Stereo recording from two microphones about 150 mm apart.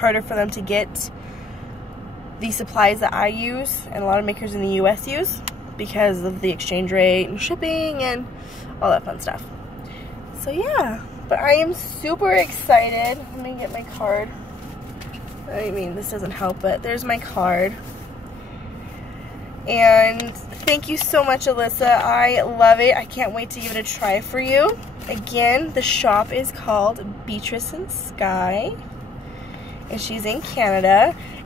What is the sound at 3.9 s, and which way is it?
Speech, 15° left (ahead or behind).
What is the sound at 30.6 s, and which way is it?
Speech, 5° left (ahead or behind).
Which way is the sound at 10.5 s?
5° left (ahead or behind).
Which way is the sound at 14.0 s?
15° left (ahead or behind).